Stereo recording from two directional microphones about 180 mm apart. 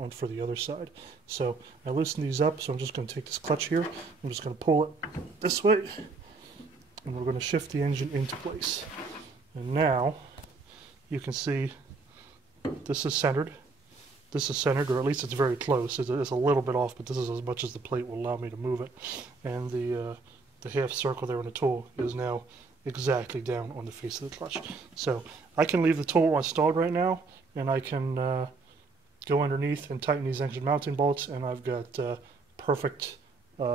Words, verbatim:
on for the other side. So I loosen these up, so I'm just going to take this clutch here, I'm just going to pull it this way, and we're going to shift the engine into place. And now you can see this is centered, this is centered, or at least it's very close. It's a little bit off, but this is as much as the plate will allow me to move it. And the, uh, the half circle there on the tool is now exactly down on the face of the clutch. So I can leave the tool installed right now, and I can uh, go underneath and tighten these engine mounting bolts, and I've got uh, perfect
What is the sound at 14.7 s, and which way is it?
Speech, 15° right (ahead or behind).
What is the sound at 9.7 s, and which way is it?
Speech, 30° right (ahead or behind).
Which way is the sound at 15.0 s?
5° right (ahead or behind).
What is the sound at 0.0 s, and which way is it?
Speech, 30° right (ahead or behind).